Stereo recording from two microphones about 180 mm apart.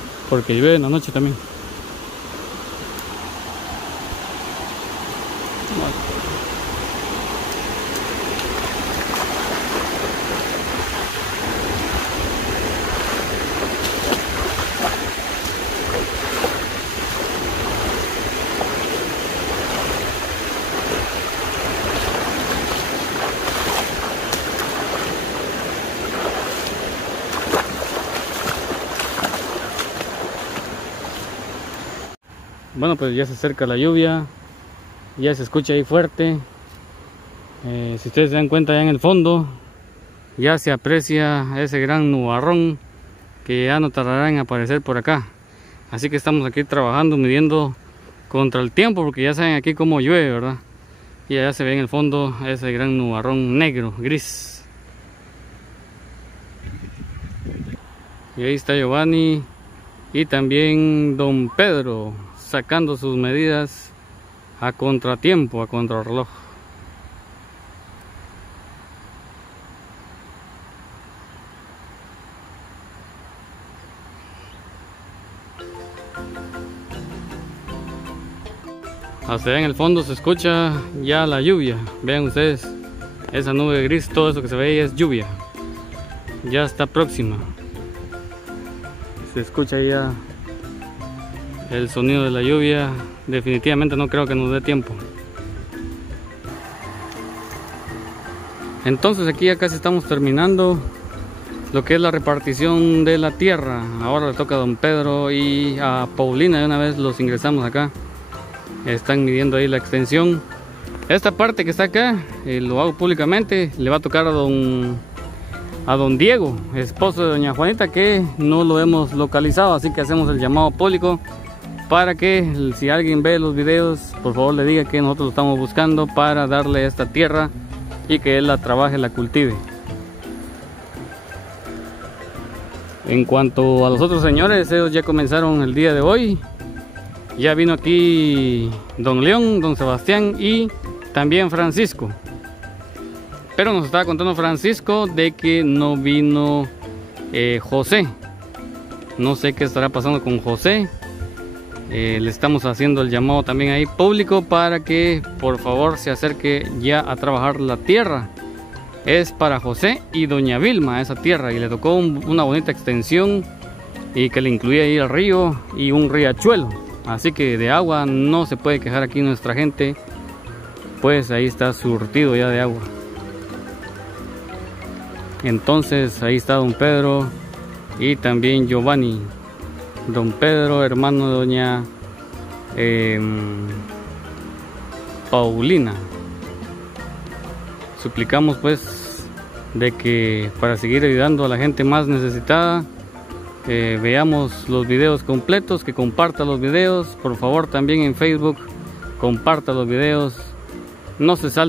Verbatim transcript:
porque llueve en la noche también. Bueno, pues ya se acerca la lluvia, ya se escucha ahí fuerte. Eh, si ustedes se dan cuenta, ya en el fondo ya se aprecia ese gran nubarrón que ya no tardará en aparecer por acá. Así que estamos aquí trabajando, midiendo contra el tiempo, porque ya saben aquí cómo llueve, ¿verdad? Y allá se ve en el fondo ese gran nubarrón negro, gris. Y ahí está Giovanni y también don Pedro, sacando sus medidas a contratiempo, a contrarreloj. Hasta allá en el fondo se escucha ya la lluvia. Vean ustedes, esa nube gris, todo eso que se ve ahí es lluvia. Ya está próxima. Se escucha ya el sonido de la lluvia. Definitivamente no creo que nos dé tiempo. Entonces aquí ya casi estamos terminando lo que es la repartición de la tierra. Ahora le toca a don Pedro y a Paulina. De una vez los ingresamos acá. Están midiendo ahí la extensión. Esta parte que está acá, eh, lo hago públicamente, le va a tocar a don a don Diego, esposo de doña Juanita, que no lo hemos localizado. Así que hacemos el llamado público para que si alguien ve los videos, por favor le diga que nosotros lo estamos buscando para darle esta tierra y que él la trabaje, la cultive. En cuanto a los otros señores, ellos ya comenzaron el día de hoy. Ya vino aquí don León, don Sebastián y también Francisco. Pero nos estaba contando Francisco de que no vino eh, José. No sé qué estará pasando con José. Eh, le estamos haciendo el llamado también ahí público para que por favor se acerque ya a trabajar la tierra. Es para José y doña Vilma esa tierra, y le tocó un, una bonita extensión y que le incluía ahí el río y un riachuelo. Así que de agua no se puede quejar aquí nuestra gente, pues ahí está surtido ya de agua. Entonces ahí está don Pedro y también Giovanni. Don Pedro, hermano de doña eh, Paulina. Suplicamos pues de que para seguir ayudando a la gente más necesitada, eh, veamos los videos completos, que comparta los videos, por favor. También en Facebook comparta los videos, no se salte.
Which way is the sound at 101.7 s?
5° left (ahead or behind).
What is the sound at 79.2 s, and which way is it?
Speech, centre (ahead or behind).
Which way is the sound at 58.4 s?
Centre (ahead or behind).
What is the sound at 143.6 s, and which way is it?
Speech, centre (ahead or behind).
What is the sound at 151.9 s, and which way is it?
Speech, 5° right (ahead or behind).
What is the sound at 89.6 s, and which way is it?
Speech, 20° left (ahead or behind).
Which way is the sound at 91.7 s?
Centre (ahead or behind).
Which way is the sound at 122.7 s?
10° left (ahead or behind).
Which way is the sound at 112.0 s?
Centre (ahead or behind).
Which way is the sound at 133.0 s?
35° left (ahead or behind).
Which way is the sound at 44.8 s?
Centre (ahead or behind).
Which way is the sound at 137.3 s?
Centre (ahead or behind).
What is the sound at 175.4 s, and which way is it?
Speech, 10° left (ahead or behind).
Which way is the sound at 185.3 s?
5° left (ahead or behind).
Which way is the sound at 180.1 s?
10° left (ahead or behind).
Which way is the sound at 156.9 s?
Centre (ahead or behind).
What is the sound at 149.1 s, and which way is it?
Speech, 5° right (ahead or behind).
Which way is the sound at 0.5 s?
30° left (ahead or behind).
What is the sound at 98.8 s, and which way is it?
Speech, 5° left (ahead or behind).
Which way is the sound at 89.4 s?
15° left (ahead or behind).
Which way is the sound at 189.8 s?
10° left (ahead or behind).